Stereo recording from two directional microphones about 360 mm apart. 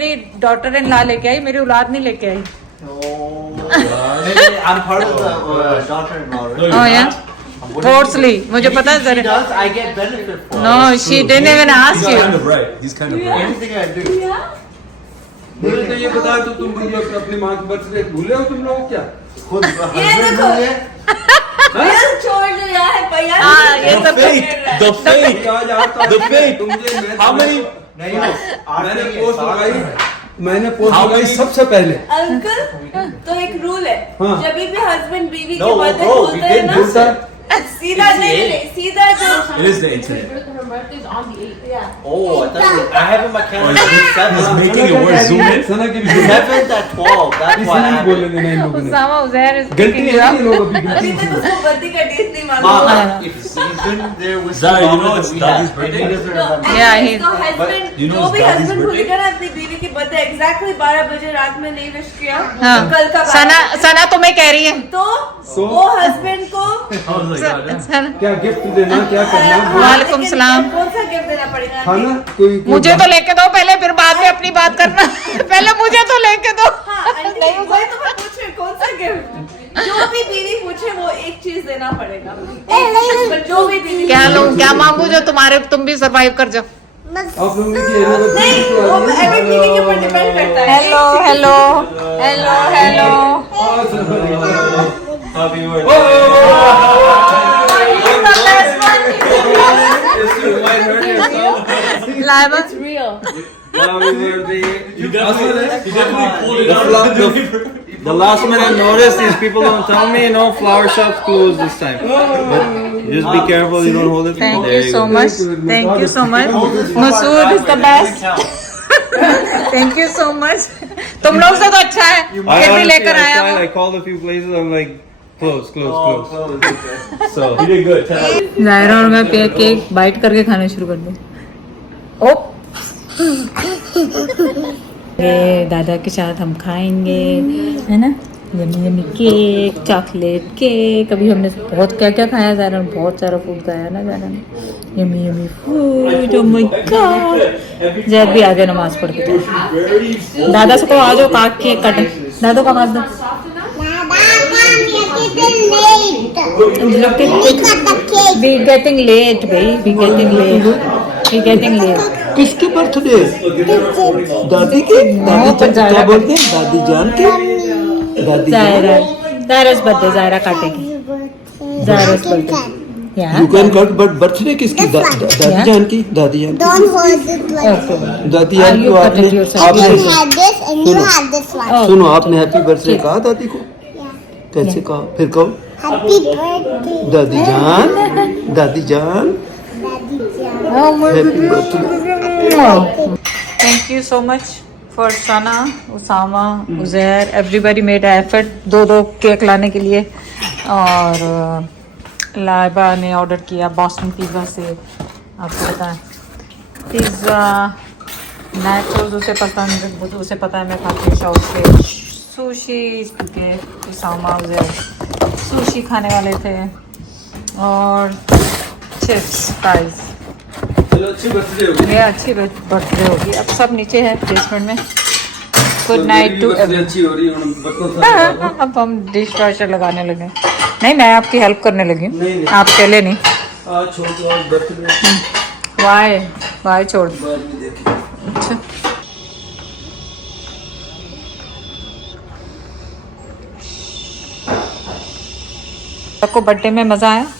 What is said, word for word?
मेरी daughter in ला लेके आई, मेरी औलाद नहीं लेके आई। Forcefully, मुझे पता है जरा। I get benefit for. No, she didn't even ask you. He's kind of right. He's kind of right. Anything I do. मुझे तो ये बता तो तुम मुझे अपनी माँ की बर्थडे भूले हो तुम लोग क्या? खुद ये देखो। यार छोड़ दो यार यार। हाँ ये तो fate, the fate, the fate. How many? नहीं मैंने पोस्ट लगाई, मैंने पोस्ट लगाई सबसे पहले। अंकल तो एक रूल है, जब भी हस्बैंड बीवी के बर्थडे बोलते हैं ना, सीधा नहीं सीधा जो It is the internet. Her birthday is on the eighth. Yeah. Oh, I thought I have in my calendar seventh. Making it worse. Zoom in. seventh at twelve. That's why I बोलेंगे नहीं लोगों ने। Usama Uzair is गलती है ये लोग अभी। अभी तक उसको बर्थडे का डेट नहीं मालूम। If he's been there with Zara, you know it's Daddy's birthday. Yeah, he's. तो husband, जो भी husband भूलेगा ना अपनी बीवी की बर्थडे exactly बारह बजे रात में नहीं विश किया, कल का सना सना तुम्हें कह रही है तो वो husband को क्या गिफ्ट देना, क्या करना? वालेकुम सलाम। कौन सा गिफ्ट देना पड़ेगा? खाना कोई मुझे तो लेके दो पहले, फिर बाद में अपनी बात करना। पहले मुझे तो लेके दो। हाँ, नहीं वही तो मैं पूछ रही, कौन सा गिफ्ट? जो भी बीवी पूछे वो एक चीज देना पड़ेगा। जो भी बीवी क्या लो, क्या मांगू जो तुम्हारे तुम भी सरवाइव कर जाओ। नहीं वो एवरी बीवी के ऊपर डिपेंड करता है। Hello hello hello hello Happy birthday. Live. It's real. Happy birthday. You definitely pulled it out. The last minute notice, these people don't tell me, you know, flower shops closed this time. But just be careful, you don't hold it. Thank you so much. Thank you so much. Masood is the best. Thank you so much. तुम लोग से तो अच्छा है कि भी लेकर आया वो। I called a few places. I'm like, close, close, oh, close. So you did good. Zahira और मैं केक केक बाइट करके खाने शुरू कर दूँ। ओ ये दादा के साथ हम खाएंगे, है ना? Yummy yummy cake, chocolate cake. अभी हमने बहुत क्या क्या खाया ज़ाहिरा, बहुत सारा फूड खाया ना ज़ाहिरा ने। Yummy yummy food. Oh my God. Zaid भी आ गए नमाज पढ़ के। दादा से को आ जाओ, काट के कटे। दादा को आवाज दो। We getting late, भाई। We getting late. We getting late. किसके बर्थडे? दादी के? दादी क्या बोलते हैं? दादी जान के? दादी Zahira ज़ाहिरा's birthday, Zahira काटेगी। ज़ाहिरा's birthday. Yeah. You can cut, but birthday किसकी? दादी जान की? दादी जान की? Don't hold it like that. दादी जान को आपने आपने सुनो, आपने हैप्पी बर्थडे कहा दादी को? कैसे कहा? फिर कहो हैप्पी बर्थडे दादी जान, दादी जान, happy birthday. Thank you so much for Sana, Usama, Uzair, everybody made effort दो दो केक लाने के लिए। और लाइबा ने ऑर्डर किया बॉस्टन पिज़्ज़ा से, आपको पता है पिज़्ज़ा नाचोस उसे पसंद, उसे पता है मैं खाती हूँ शौक से। सुशी के उसामा उज़ैर सुशी खाने वाले थे, और चिप्स फ्राइज। अच्छी बर्थडे होगी, अच्छी बर्थडे होगी। अब सब नीचे है बेसमेंट में। Good night to everyone. अब हम डिश वॉशर लगाने लगे। नहीं मैं आपकी हेल्प करने लगी हूँ, आप अकेले नहीं। वाई वाई छोड़। अच्छा आपको बर्थडे में मज़ा आया?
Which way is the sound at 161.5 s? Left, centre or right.
Centre.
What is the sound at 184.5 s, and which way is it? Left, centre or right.
A woman's voice, centre.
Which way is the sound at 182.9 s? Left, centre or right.
Centre.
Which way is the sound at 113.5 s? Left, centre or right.
Left.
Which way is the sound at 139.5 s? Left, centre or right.
Centre.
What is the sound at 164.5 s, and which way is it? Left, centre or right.
Speech, centre.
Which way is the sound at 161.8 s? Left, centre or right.
Left.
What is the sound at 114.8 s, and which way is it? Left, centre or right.
Speech, centre.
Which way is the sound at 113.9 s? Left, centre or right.
Centre.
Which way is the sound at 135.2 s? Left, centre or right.
Centre.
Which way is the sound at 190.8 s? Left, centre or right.
Centre.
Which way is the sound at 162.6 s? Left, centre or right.
Centre.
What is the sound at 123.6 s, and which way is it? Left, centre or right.
A man's voice, left.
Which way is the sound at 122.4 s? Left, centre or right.
Left.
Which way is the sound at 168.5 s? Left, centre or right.
Centre.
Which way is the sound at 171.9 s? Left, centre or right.
Centre.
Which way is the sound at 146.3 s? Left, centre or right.
Centre.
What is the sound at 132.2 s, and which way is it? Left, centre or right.
Speech, centre.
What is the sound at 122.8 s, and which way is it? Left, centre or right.
Speech, centre.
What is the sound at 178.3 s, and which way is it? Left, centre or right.
Speech, centre.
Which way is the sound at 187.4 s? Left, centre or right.
Centre.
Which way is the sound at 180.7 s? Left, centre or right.
Centre.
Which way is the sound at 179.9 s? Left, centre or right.
Centre.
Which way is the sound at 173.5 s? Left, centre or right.
Centre.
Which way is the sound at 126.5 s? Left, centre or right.
Centre.